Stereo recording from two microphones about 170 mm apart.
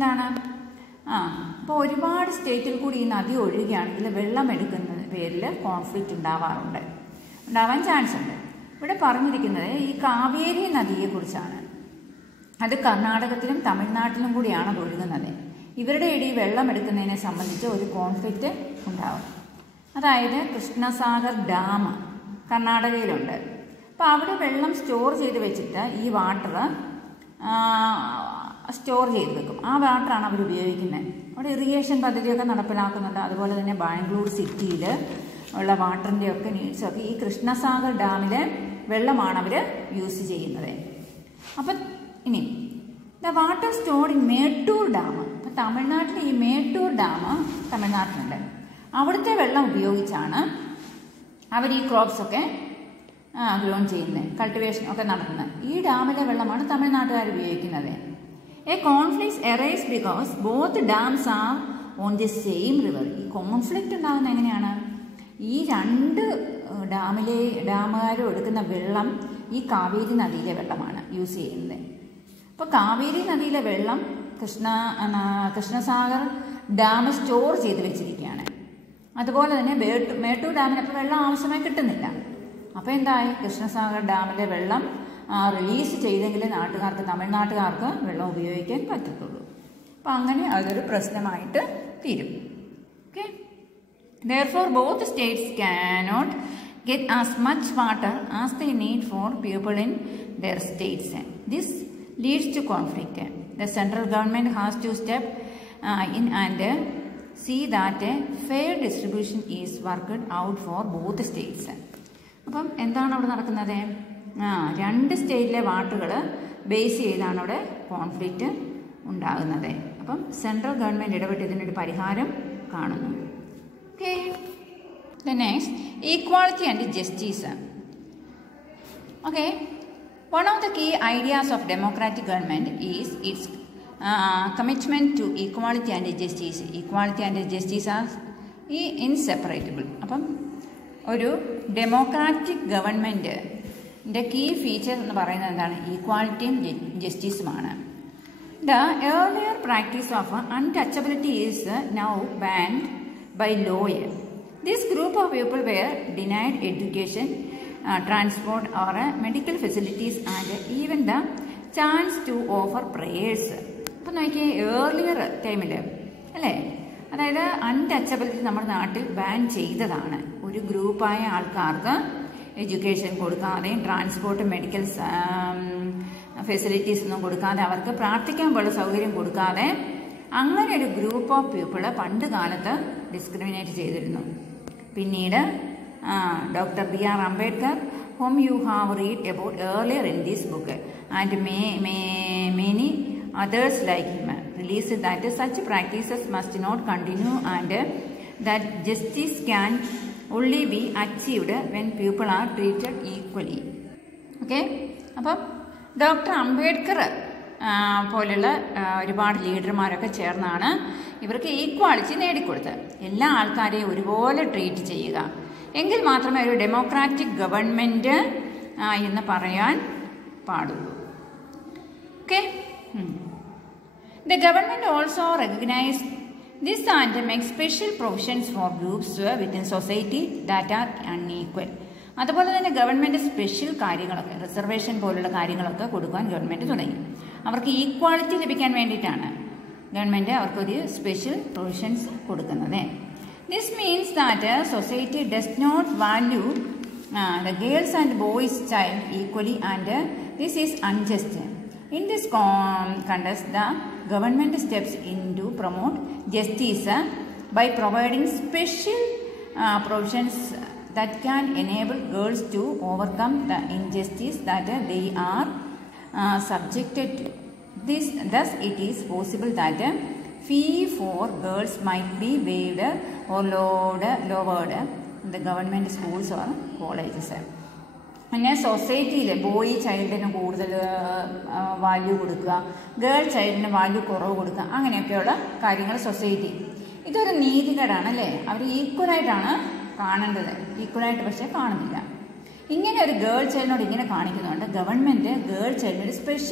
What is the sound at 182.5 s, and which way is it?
A woman's voice, 10° right (ahead or behind).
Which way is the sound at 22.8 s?
15° right (ahead or behind).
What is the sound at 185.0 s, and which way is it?
A woman's voice, 10° right (ahead or behind).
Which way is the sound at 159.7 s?
10° right (ahead or behind).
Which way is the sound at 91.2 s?
5° right (ahead or behind).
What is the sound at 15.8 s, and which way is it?
A woman's voice, 15° right (ahead or behind).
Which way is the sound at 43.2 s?
15° right (ahead or behind).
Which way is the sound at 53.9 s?
20° right (ahead or behind).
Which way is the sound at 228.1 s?
5° right (ahead or behind).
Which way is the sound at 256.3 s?
10° right (ahead or behind).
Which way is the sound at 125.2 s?
5° right (ahead or behind).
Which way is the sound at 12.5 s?
15° right (ahead or behind).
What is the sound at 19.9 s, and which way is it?
A woman's voice, 15° right (ahead or behind).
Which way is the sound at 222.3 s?
5° right (ahead or behind).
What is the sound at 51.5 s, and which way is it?
A woman's voice, 15° right (ahead or behind).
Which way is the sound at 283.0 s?
15° right (ahead or behind).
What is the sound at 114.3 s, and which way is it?
A woman's voice, 5° right (ahead or behind).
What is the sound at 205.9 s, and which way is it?
A woman's voice, centre (ahead or behind).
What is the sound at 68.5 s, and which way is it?
A woman's voice, 20° right (ahead or behind).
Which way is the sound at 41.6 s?
15° right (ahead or behind).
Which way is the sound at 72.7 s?
20° right (ahead or behind).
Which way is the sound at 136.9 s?
5° right (ahead or behind).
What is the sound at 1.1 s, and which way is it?
A woman's voice, 10° right (ahead or behind).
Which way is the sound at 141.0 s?
5° right (ahead or behind).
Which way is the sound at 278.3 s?
15° right (ahead or behind).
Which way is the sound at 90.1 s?
15° right (ahead or behind).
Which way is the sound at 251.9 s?
10° right (ahead or behind).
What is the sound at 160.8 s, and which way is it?
A woman's voice, 10° right (ahead or behind).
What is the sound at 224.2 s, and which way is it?
A woman's voice, 5° right (ahead or behind).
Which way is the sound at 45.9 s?
15° right (ahead or behind).